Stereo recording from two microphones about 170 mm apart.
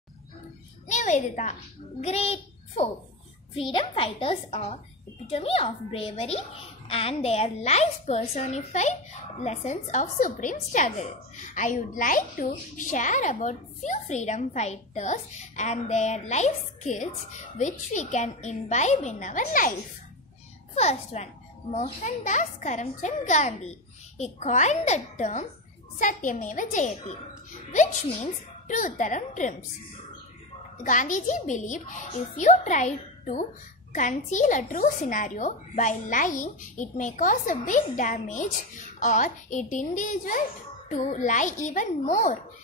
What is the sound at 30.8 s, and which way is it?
A woman's voice, 50° left (ahead or behind).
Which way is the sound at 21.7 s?
40° left (ahead or behind).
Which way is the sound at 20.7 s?
40° left (ahead or behind).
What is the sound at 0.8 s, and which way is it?
A woman's voice, 45° left (ahead or behind).